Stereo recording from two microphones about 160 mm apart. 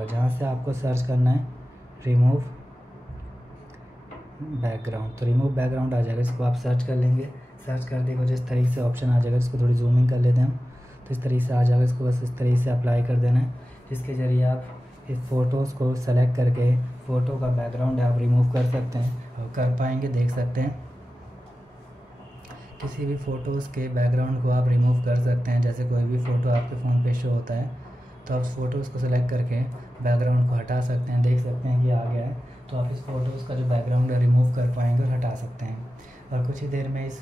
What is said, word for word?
जहाँ से आपको सर्च करना है रिमूव बैकग्राउंड, तो रिमूव बैकग्राउंड आ जाएगा। इसको आप सर्च कर लेंगे। सर्च कर देगा जिस तरीके से ऑप्शन आ जाएगा, इसको थोड़ी जूमिंग कर लेते हैं हम, तो इस तरीके से आ जाएगा। इसको बस इस तरीके से अप्लाई कर देना है। इसके ज़रिए आप इस फ़ोटोज़ को सेलेक्ट करके फ़ोटो का बैकग्राउंड आप रिमूव कर सकते हैं और कर पाएंगे। देख सकते हैं किसी भी फ़ोटोज़ के बैकग्राउंड को आप रिमूव कर सकते हैं। जैसे कोई भी फ़ोटो आपके फ़ोन पे शो होता है तो आप फ़ोटोज़ को सेलेक्ट करके बैकग्राउंड को हटा सकते हैं। देख सकते हैं कि आ गया है, तो आप इस फ़ोटोज़ का जो बैकग्राउंड है रिमूव कर पाएंगे और हटा सकते हैं। और कुछ ही देर में इस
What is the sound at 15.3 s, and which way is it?
A man's voice, 20° right (ahead or behind).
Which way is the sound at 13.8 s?
15° left (ahead or behind).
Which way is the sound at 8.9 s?
15° right (ahead or behind).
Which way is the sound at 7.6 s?
15° left (ahead or behind).